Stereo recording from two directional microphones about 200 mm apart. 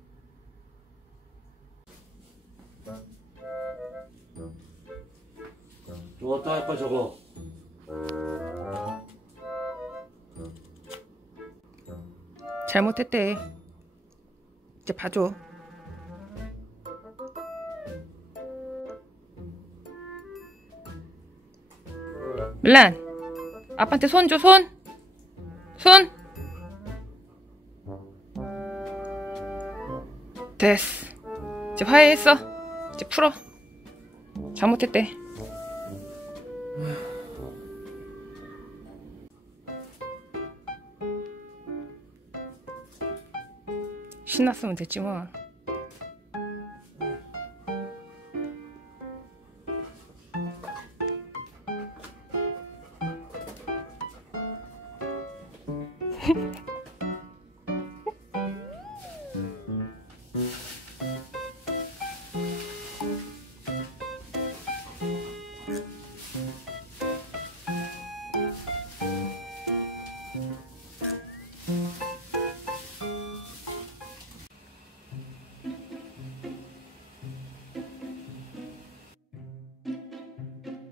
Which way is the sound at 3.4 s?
Centre (ahead or behind).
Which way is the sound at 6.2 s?
15° right (ahead or behind).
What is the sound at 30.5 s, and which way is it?
Music, 5° right (ahead or behind).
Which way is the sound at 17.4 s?
Centre (ahead or behind).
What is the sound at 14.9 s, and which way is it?
Speech, 10° right (ahead or behind).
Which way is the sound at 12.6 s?
10° right (ahead or behind).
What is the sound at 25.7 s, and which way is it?
Music, 5° right (ahead or behind).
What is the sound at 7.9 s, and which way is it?
Organ, centre (ahead or behind).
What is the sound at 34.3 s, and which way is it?
Speech, 5° right (ahead or behind).